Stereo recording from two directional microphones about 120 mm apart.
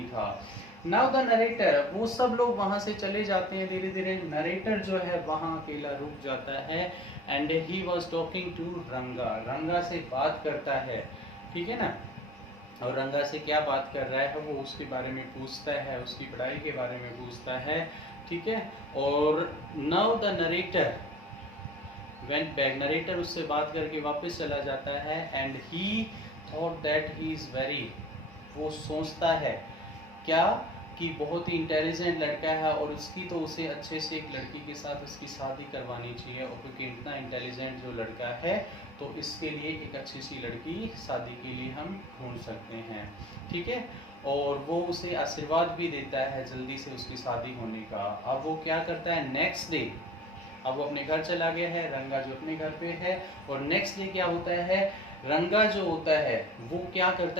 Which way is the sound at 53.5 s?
45° left (ahead or behind).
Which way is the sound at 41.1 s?
40° left (ahead or behind).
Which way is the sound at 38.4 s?
35° left (ahead or behind).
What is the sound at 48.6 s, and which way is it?
Speech, 45° left (ahead or behind).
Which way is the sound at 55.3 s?
50° left (ahead or behind).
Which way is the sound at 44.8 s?
40° left (ahead or behind).